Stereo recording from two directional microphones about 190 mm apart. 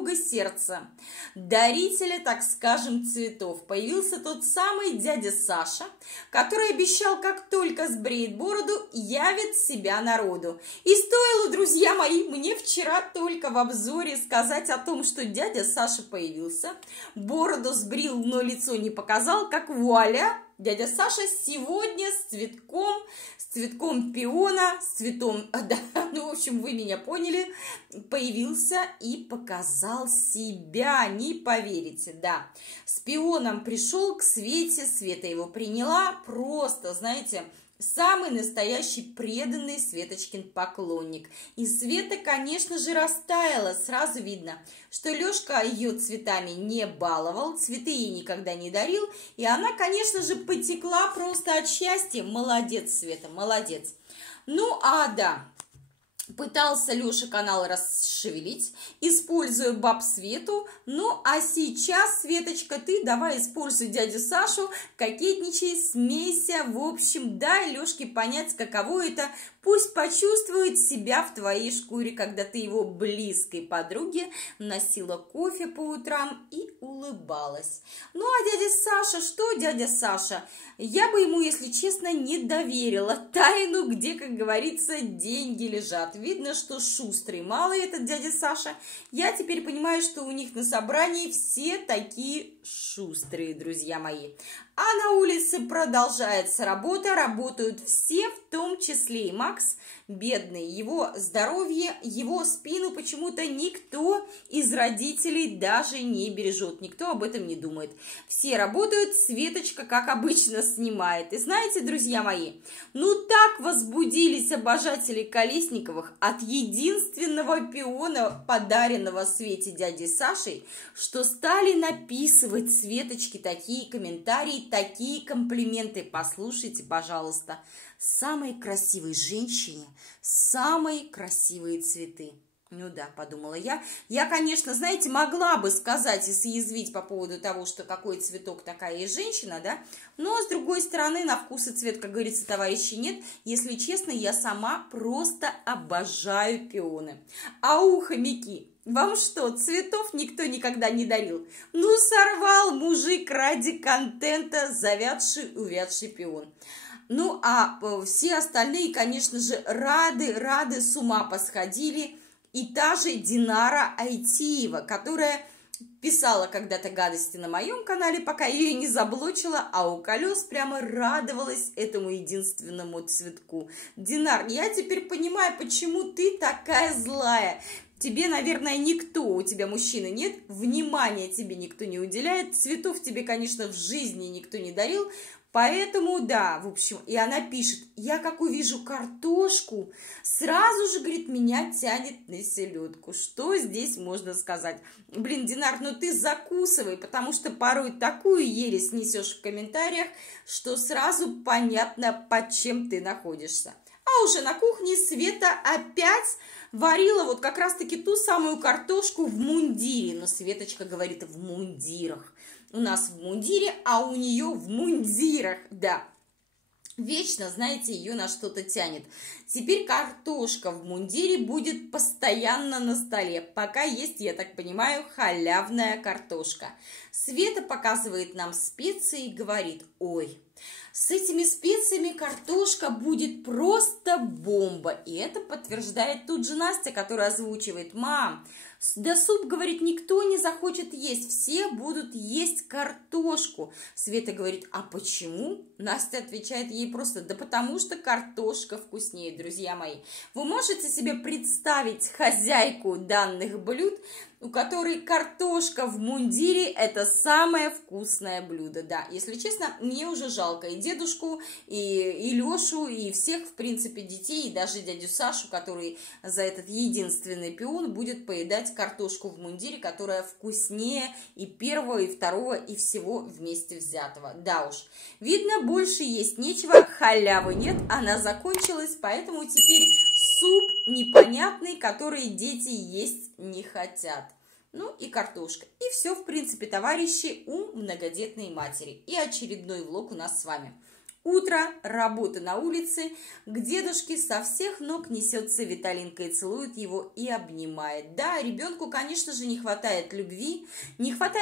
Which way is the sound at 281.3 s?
10° left (ahead or behind).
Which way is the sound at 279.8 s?
Centre (ahead or behind).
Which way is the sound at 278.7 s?
20° left (ahead or behind).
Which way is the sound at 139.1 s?
15° left (ahead or behind).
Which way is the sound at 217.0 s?
20° left (ahead or behind).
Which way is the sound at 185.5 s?
10° left (ahead or behind).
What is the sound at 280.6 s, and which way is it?
Speech, centre (ahead or behind).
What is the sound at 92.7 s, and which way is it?
A woman's voice, 5° left (ahead or behind).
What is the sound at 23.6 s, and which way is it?
A woman's voice, 15° left (ahead or behind).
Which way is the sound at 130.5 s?
15° left (ahead or behind).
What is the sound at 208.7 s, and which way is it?
A woman's voice, 20° left (ahead or behind).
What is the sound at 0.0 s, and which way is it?
A woman's voice, 15° left (ahead or behind).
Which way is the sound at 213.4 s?
30° left (ahead or behind).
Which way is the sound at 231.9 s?
25° left (ahead or behind).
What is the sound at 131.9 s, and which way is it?
A woman's voice, 10° left (ahead or behind).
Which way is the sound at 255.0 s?
15° left (ahead or behind).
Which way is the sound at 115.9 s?
5° left (ahead or behind).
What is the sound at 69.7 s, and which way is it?
A woman's voice, 10° left (ahead or behind).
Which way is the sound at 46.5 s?
15° left (ahead or behind).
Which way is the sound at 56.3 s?
20° left (ahead or behind).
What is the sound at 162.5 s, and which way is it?
A woman's voice, 15° left (ahead or behind).